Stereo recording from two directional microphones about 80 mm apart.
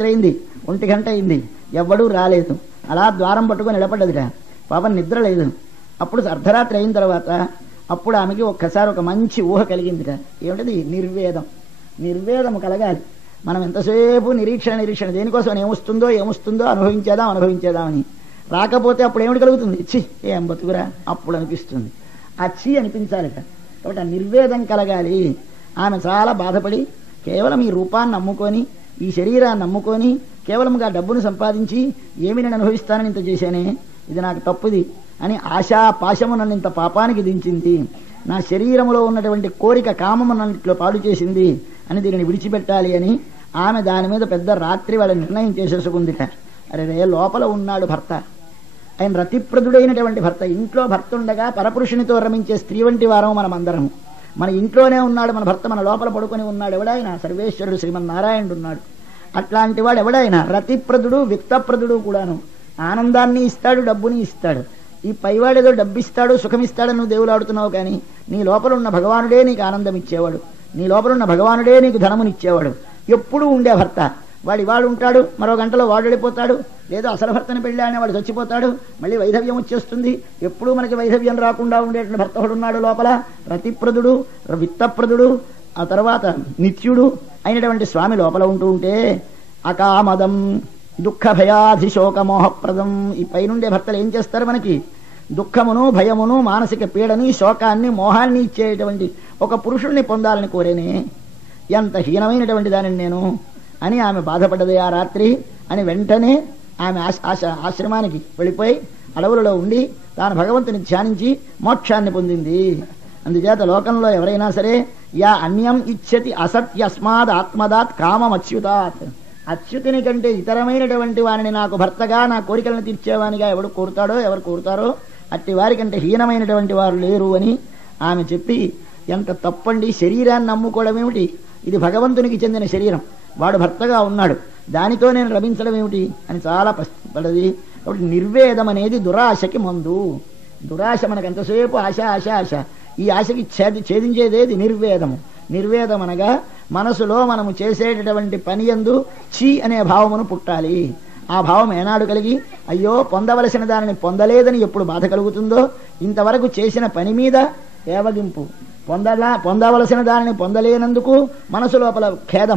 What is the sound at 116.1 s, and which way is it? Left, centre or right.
Speech, left.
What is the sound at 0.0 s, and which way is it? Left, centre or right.
Speech, left.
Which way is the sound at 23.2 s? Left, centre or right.
Left.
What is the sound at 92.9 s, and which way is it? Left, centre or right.
Speech, left.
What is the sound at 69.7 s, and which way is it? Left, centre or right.
A man's voice, left.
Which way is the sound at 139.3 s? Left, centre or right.
Left.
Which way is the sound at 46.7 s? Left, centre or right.
Left.